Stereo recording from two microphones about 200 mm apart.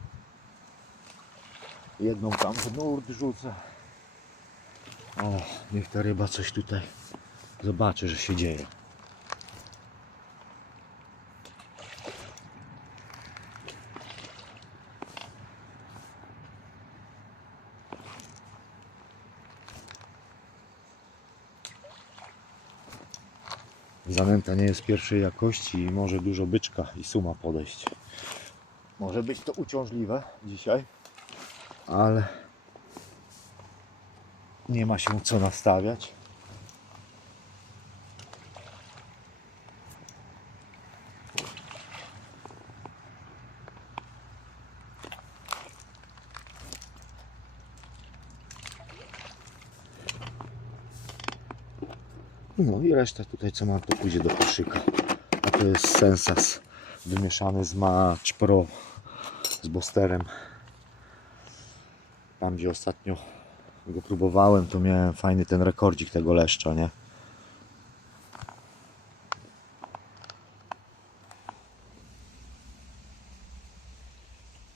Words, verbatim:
Jedną tam w nurt rzucę. O, niech ta ryba coś tutaj zobaczy, że się dzieje. Zanęta nie jest pierwszej jakości i może dużo byczka i suma podejść. Może być to uciążliwe dzisiaj, ale nie ma się co nastawiać. No i reszta tutaj co mam, to pójdzie do koszyka. A to jest Sensas wymieszany z Match Pro, z Bosterem. Tam gdzie ostatnio go próbowałem, to miałem fajny ten rekordzik tego leszcza, nie?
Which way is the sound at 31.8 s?
55° left (ahead or behind).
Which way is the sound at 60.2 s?
Centre (ahead or behind).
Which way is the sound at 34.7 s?
45° left (ahead or behind).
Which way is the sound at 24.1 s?
50° left (ahead or behind).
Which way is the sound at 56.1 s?
55° left (ahead or behind).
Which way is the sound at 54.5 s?
50° left (ahead or behind).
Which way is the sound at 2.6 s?
30° left (ahead or behind).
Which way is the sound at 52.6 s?
60° left (ahead or behind).